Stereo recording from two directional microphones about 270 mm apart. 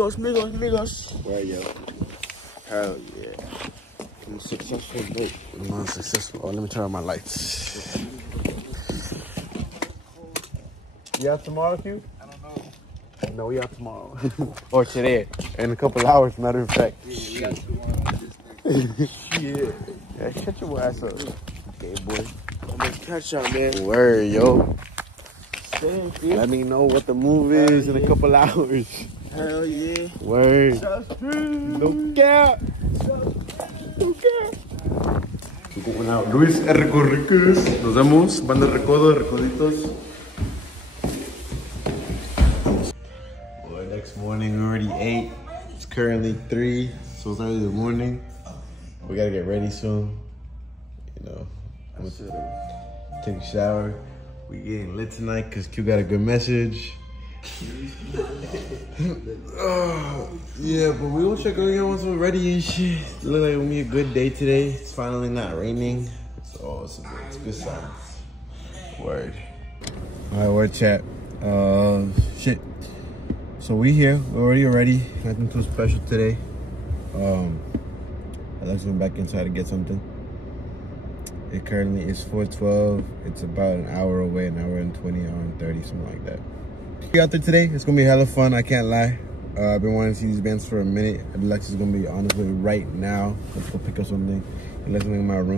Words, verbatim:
Migos, Migos. Right, yo. Hell yeah. I'm successful, bro. I'm successful. Oh, let me turn on my lights. You out tomorrow, Q? I don't know. No, we out tomorrow. Or today. In a couple hours, matter of fact. Yeah, we out tomorrow. Shit. Yeah, shut your ass up. Okay, boy. I'm gonna catch y'all, man. Word, yo. Damn, let me know what the move Hell is yeah. in a couple hours. Hell yeah. Word. No cap. No cap. Bueno, Luis Rico Ricos. Nos vemos. Banda Recodo, Recoditos. Well, next morning we already ate. It's currently three, so it's early in the morning. We gotta get ready soon. You know, I'm gonna take a shower. We getting lit tonight because Q got a good message. Oh, yeah, but we will check out again once we're ready and shit. It look like it'll be a good day today. It's finally not raining. So it's a good, it's a good sign. Word. Alright, word chat. Uh, shit. So we here. We're already ready. Nothing too special today. Um, Alexa went back inside to get something. It currently is four twelve. It's about an hour away, an hour and twenty, hour and thirty, something like that. We out there today. It's gonna be hella fun. I can't lie. Uh, I've been wanting to see these bands for a minute. Alexa's gonna be on his way right now. Let's go pick up something. Alexa's in my room.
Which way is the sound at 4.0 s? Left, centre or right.
Centre.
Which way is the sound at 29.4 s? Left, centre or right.
Centre.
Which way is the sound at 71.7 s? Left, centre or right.
Centre.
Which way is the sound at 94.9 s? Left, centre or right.
Centre.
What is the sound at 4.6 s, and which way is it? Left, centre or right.
Speech, left.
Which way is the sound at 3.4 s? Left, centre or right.
Centre.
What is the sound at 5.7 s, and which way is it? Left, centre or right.
Speech, centre.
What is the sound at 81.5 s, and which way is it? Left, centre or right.
Speech, centre.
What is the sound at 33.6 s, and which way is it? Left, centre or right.
Horse, centre.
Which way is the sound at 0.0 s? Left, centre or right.
Centre.